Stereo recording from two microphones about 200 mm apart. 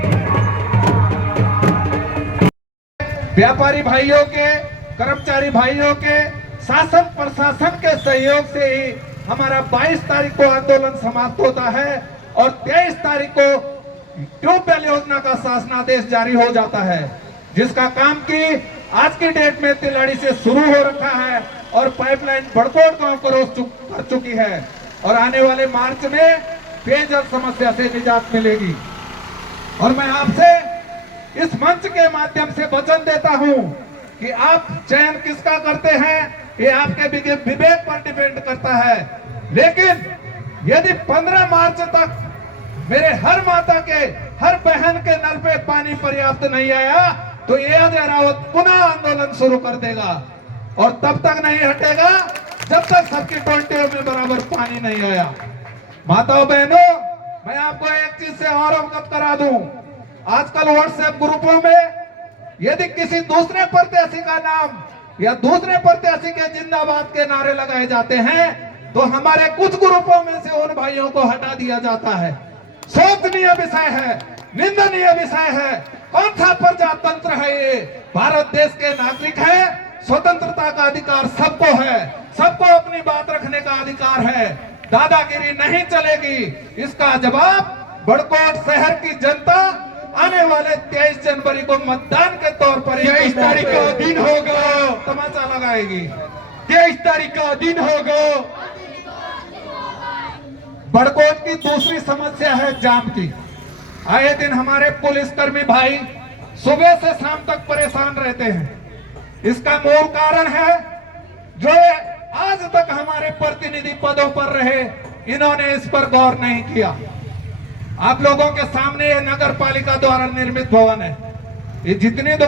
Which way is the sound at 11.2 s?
40° right (ahead or behind).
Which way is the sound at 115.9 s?
35° right (ahead or behind).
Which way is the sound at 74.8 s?
35° right (ahead or behind).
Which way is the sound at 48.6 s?
35° right (ahead or behind).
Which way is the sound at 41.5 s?
15° left (ahead or behind).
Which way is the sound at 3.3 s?
35° right (ahead or behind).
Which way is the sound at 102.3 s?
40° right (ahead or behind).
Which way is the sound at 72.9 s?
35° right (ahead or behind).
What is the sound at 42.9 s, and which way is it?
Speech, 35° right (ahead or behind).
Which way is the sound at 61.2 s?
35° right (ahead or behind).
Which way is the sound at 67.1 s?
35° right (ahead or behind).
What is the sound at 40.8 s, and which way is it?
Speech, 35° right (ahead or behind).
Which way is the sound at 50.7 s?
35° right (ahead or behind).